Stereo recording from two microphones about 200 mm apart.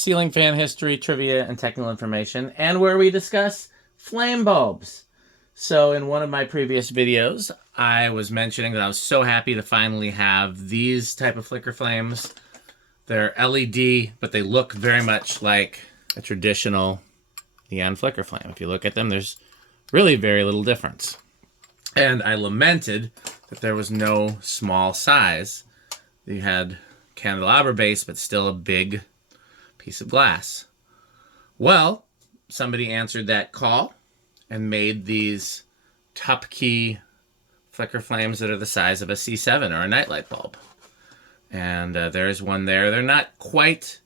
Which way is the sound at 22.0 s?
60° right (ahead or behind).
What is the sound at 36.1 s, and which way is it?
Speech, 50° right (ahead or behind).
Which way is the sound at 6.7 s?
30° right (ahead or behind).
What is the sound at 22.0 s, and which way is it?
Speech, 60° right (ahead or behind).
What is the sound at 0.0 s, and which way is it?
Speech, 25° right (ahead or behind).